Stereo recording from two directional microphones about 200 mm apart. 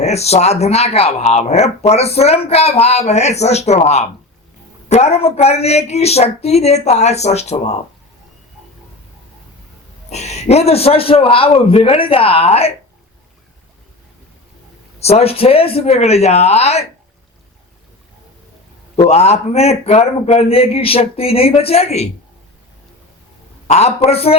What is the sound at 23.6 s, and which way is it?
Speech, 35° left (ahead or behind).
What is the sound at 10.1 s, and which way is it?
A man's voice, 35° left (ahead or behind).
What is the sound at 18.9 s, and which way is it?
A man's voice, 30° left (ahead or behind).